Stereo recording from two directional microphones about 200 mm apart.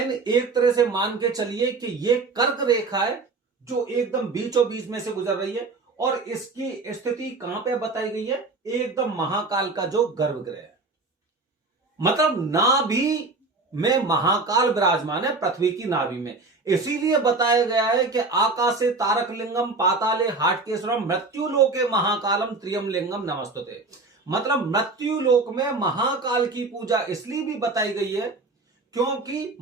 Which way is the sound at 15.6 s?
15° right (ahead or behind).